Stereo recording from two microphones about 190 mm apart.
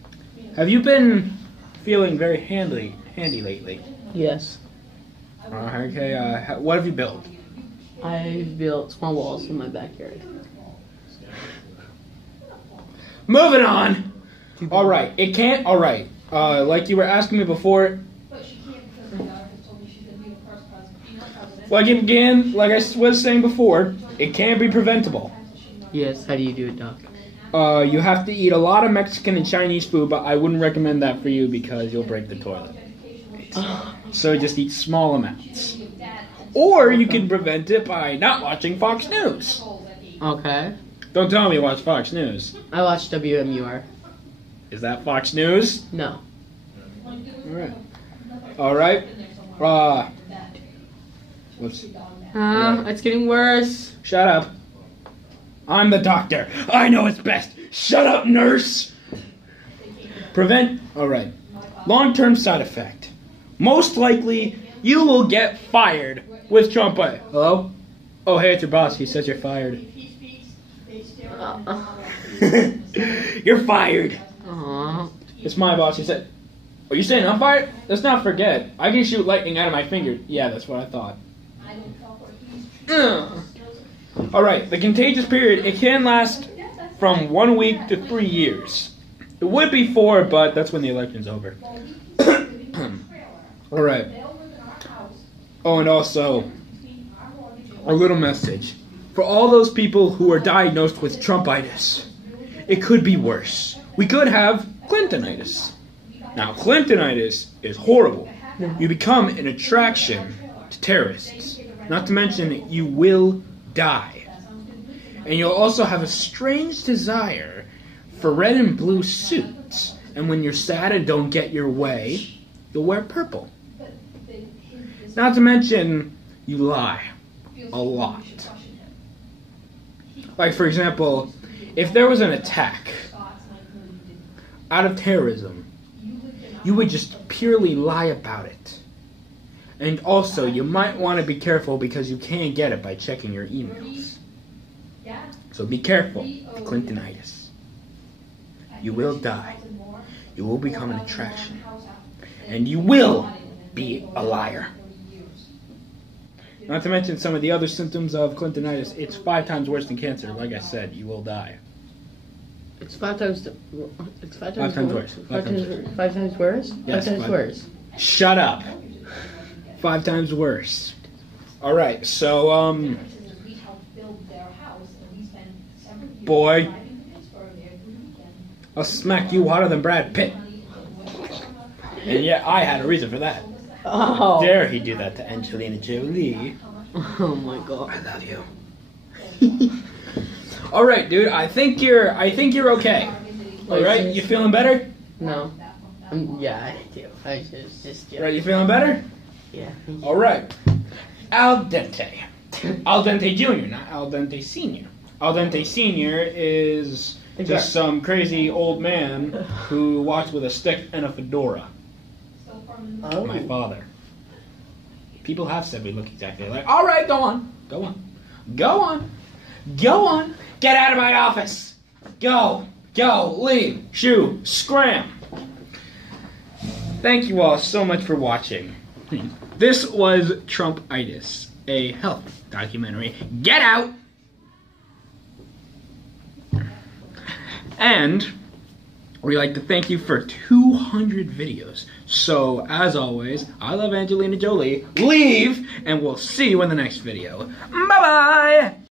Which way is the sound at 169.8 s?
15° left (ahead or behind).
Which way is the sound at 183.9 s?
Centre (ahead or behind).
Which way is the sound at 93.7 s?
15° left (ahead or behind).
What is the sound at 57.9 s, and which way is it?
A man's voice, 20° left (ahead or behind).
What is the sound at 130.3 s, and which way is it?
Speech, 15° left (ahead or behind).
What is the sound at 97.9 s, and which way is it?
A man's voice, 10° left (ahead or behind).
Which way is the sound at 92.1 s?
20° left (ahead or behind).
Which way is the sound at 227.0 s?
10° left (ahead or behind).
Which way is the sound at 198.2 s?
15° left (ahead or behind).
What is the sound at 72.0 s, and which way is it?
Speech, 15° left (ahead or behind).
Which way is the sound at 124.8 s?
15° left (ahead or behind).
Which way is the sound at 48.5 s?
15° left (ahead or behind).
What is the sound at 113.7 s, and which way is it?
A man's voice, 15° left (ahead or behind).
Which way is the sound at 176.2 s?
15° left (ahead or behind).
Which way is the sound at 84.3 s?
15° left (ahead or behind).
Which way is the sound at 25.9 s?
10° right (ahead or behind).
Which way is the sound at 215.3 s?
15° left (ahead or behind).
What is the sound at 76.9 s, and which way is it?
Speech, 20° left (ahead or behind).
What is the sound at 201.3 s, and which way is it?
Speech, 20° left (ahead or behind).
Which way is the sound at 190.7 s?
15° left (ahead or behind).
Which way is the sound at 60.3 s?
20° left (ahead or behind).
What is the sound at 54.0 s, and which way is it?
A man's voice, 15° left (ahead or behind).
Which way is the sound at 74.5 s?
10° right (ahead or behind).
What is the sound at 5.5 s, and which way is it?
Speech, 10° left (ahead or behind).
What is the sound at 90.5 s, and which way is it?
A man's voice, 10° left (ahead or behind).